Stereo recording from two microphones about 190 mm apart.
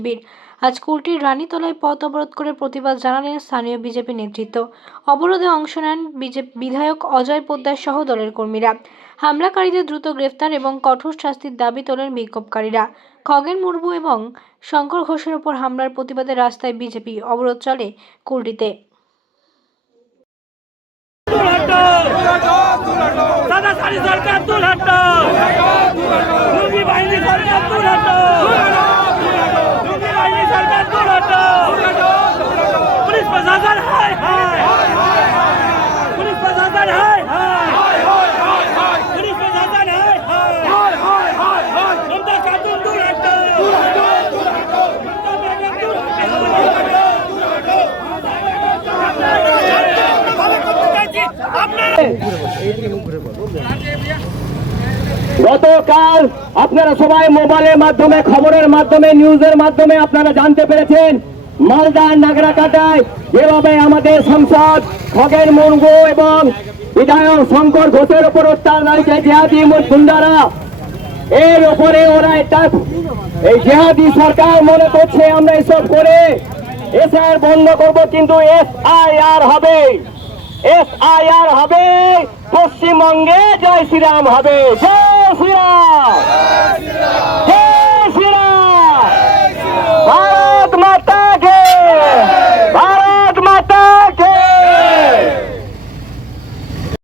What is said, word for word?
বীর আজ কুলটির রানীতলায় পথ অবরোধ করে প্রতিবাদ জানালেন স্থানীয় বিজেপি নেতৃত্ব। অবরোধে অংশ নেন বিজেপি বিধায়ক অজয় পোদ্দার সহ দলের কর্মীরা। হামলাকারীদের দ্রুত গ্রেফতার এবং কঠোর শাস্তির দাবি তোলেন বিক্ষোভকারীরা। খগেন মুর্মু এবং শঙ্কর ঘোষের ওপর হামলার প্রতিবাদে রাস্তায় বিজেপি অবরোধ চলে কুলটিতে। গতকাল আপনারা সবাই মোবাইলের মাধ্যমে, খবরের মাধ্যমে, নিউজের মাধ্যমে আপনারা জানতে পেরেছেন মালদার নাগরাকাটায় যেভাবে আমাদের সাংসদ খগেন মুর্মু এবং বিধায়ক শঙ্কর ঘোষের উপর অত্যাচার জিহাদি গুন্ডারা, এর উপরে ওরা এটা এই জিহাদি সরকার মনে করছে আমরা এসব করে এসআইআর বন্ধ করব, কিন্তু এসআইআর হবে, এসআইআর হবে, পশ্চিমবঙ্গে জয় শ্রীরাম হবে। জয় শ্রীরাম, জয় শ্রীরাম, ভারত মাতা কে, ভারত মাতা কে।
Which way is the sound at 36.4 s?
15° right (ahead or behind).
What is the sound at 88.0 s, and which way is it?
Run, 30° right (ahead or behind).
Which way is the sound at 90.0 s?
20° right (ahead or behind).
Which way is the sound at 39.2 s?
40° left (ahead or behind).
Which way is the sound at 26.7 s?
15° left (ahead or behind).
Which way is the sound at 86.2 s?
55° right (ahead or behind).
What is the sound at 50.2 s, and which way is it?
Chatter, 15° left (ahead or behind).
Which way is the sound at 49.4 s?
20° left (ahead or behind).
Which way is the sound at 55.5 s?
35° right (ahead or behind).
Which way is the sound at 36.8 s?
5° right (ahead or behind).